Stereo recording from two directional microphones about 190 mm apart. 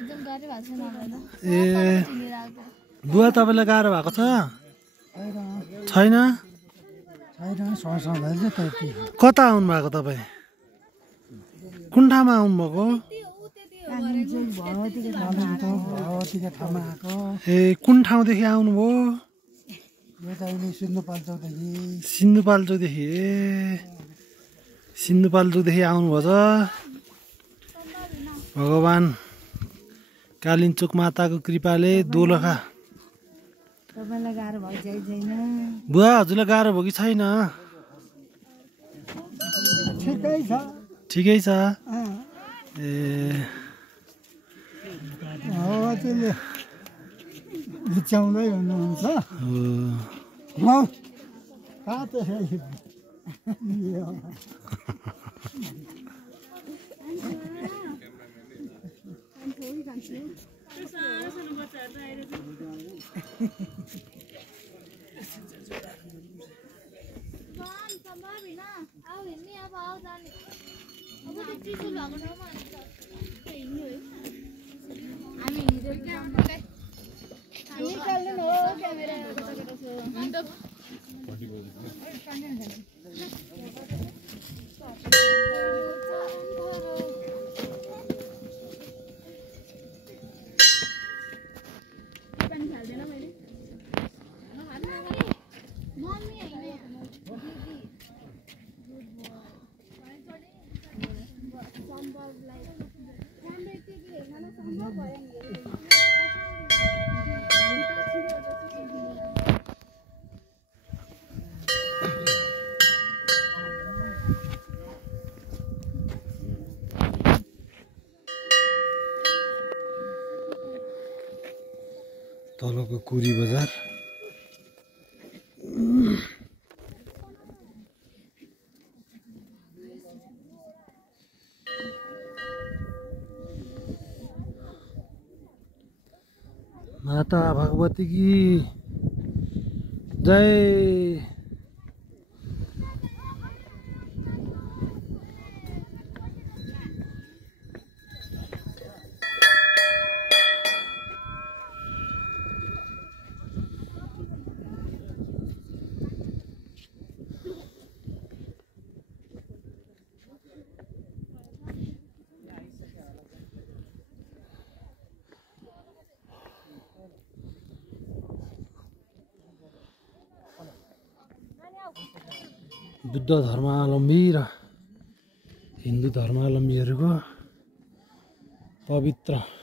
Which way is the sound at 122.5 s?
5° left (ahead or behind).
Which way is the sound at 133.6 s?
45° left (ahead or behind).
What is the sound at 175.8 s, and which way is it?
Speech, 50° left (ahead or behind).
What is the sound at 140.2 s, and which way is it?
Speech, 25° left (ahead or behind).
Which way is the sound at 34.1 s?
35° right (ahead or behind).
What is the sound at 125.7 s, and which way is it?
Dog, 15° left (ahead or behind).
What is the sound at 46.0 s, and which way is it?
Speech, 10° right (ahead or behind).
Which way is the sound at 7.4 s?
5° right (ahead or behind).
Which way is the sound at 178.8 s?
40° left (ahead or behind).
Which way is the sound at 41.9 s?
10° left (ahead or behind).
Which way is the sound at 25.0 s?
Centre (ahead or behind).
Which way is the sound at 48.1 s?
5° left (ahead or behind).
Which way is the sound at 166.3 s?
10° left (ahead or behind).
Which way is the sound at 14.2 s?
35° left (ahead or behind).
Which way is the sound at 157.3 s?
20° left (ahead or behind).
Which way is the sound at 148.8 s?
80° left.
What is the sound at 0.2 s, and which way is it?
Speech, 20° left (ahead or behind).